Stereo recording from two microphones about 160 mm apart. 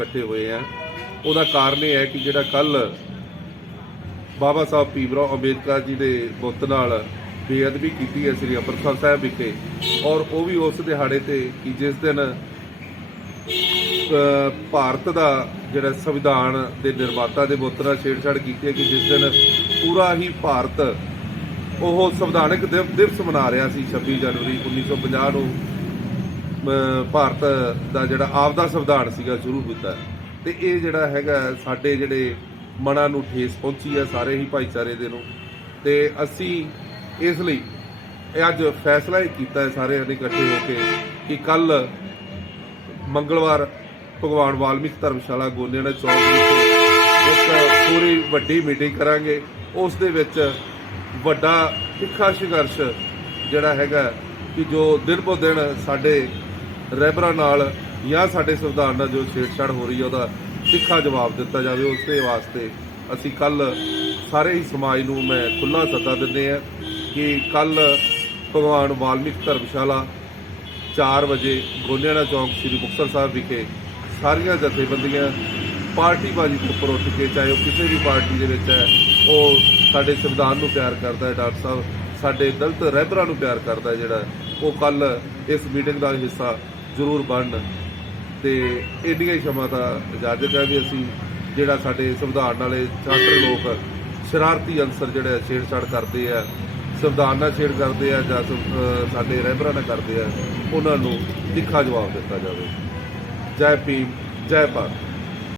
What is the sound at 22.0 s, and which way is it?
A man's voice, 15° right (ahead or behind).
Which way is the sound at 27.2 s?
15° right (ahead or behind).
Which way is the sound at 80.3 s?
15° right (ahead or behind).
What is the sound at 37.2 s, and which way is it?
Speech, 40° right (ahead or behind).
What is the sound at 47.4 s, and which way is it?
Vehicle, 20° right (ahead or behind).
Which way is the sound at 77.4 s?
20° right (ahead or behind).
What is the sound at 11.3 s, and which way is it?
Speech, 40° right (ahead or behind).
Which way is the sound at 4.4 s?
20° right (ahead or behind).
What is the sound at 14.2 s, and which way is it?
A man's voice, 20° right (ahead or behind).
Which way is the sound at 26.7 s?
40° right (ahead or behind).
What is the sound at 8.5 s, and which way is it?
A man's voice, 20° right (ahead or behind).